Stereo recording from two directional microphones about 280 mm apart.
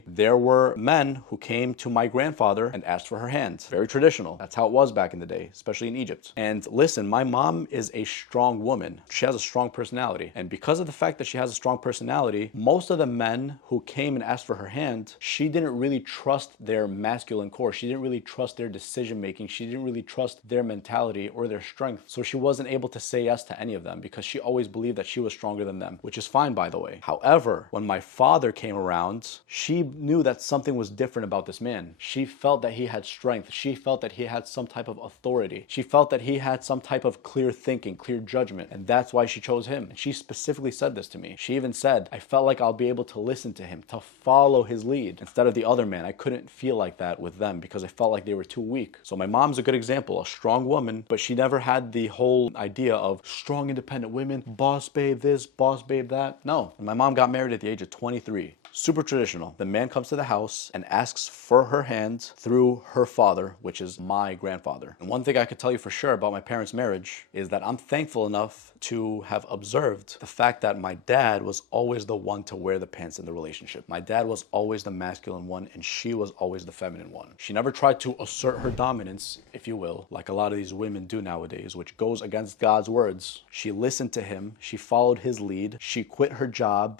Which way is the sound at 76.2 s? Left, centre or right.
Left.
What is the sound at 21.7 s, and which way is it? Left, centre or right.
Speech, centre.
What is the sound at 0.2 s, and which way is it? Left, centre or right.
Speech, centre.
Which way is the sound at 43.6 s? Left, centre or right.
Centre.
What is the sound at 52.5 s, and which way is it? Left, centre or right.
Speech, centre.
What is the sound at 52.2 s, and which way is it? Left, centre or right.
Speech, left.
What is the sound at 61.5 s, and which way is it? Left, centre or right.
Speech, centre.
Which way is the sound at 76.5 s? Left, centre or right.
Centre.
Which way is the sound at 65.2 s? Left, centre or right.
Centre.